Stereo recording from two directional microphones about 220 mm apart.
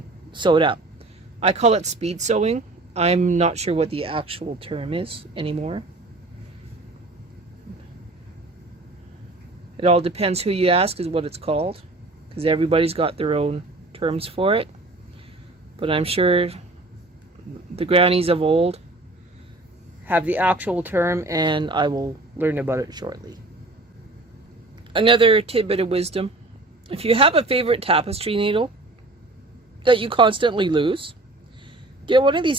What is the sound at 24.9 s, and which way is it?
Speech, 25° right (ahead or behind).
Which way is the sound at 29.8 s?
25° right (ahead or behind).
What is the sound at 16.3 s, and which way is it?
Speech, 25° right (ahead or behind).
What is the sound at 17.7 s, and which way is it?
Speech, 25° right (ahead or behind).